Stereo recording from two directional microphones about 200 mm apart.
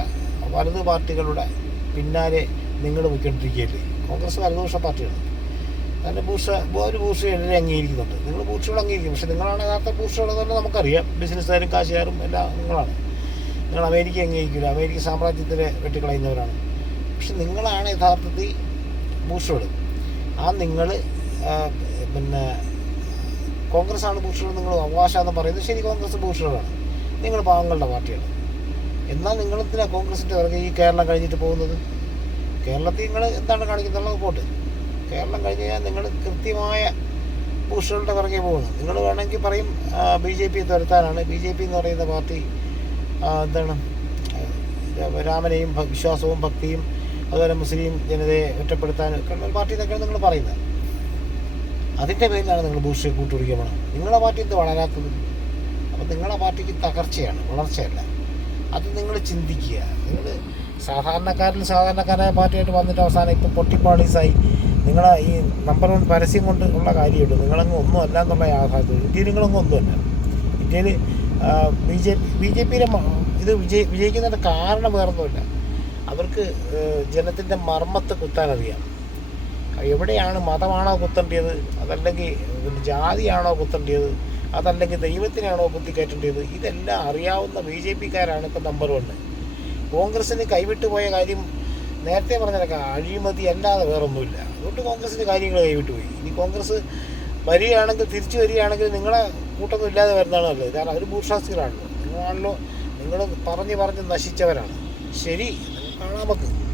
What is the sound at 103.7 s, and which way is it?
Speech, 15° right (ahead or behind).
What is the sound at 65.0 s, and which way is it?
Speech, 15° right (ahead or behind).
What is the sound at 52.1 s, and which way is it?
Speech, 15° right (ahead or behind).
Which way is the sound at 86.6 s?
10° right (ahead or behind).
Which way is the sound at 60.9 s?
15° right (ahead or behind).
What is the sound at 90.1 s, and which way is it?
Speech, 15° right (ahead or behind).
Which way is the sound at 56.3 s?
15° right (ahead or behind).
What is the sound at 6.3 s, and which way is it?
Speech, 20° right (ahead or behind).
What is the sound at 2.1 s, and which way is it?
Speech, 15° right (ahead or behind).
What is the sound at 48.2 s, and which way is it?
Speech, 15° right (ahead or behind).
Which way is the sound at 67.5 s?
15° right (ahead or behind).